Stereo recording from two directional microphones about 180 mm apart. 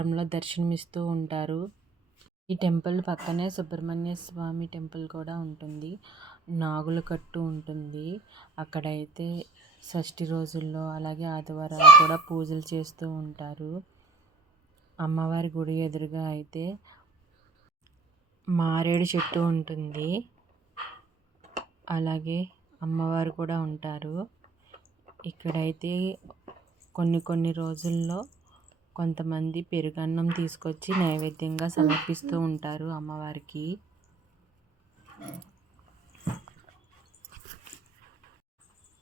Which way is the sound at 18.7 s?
15° right (ahead or behind).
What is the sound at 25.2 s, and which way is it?
Speech, 15° right (ahead or behind).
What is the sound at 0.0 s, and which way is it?
Speech, 30° right (ahead or behind).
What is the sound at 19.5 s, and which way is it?
Speech, 15° right (ahead or behind).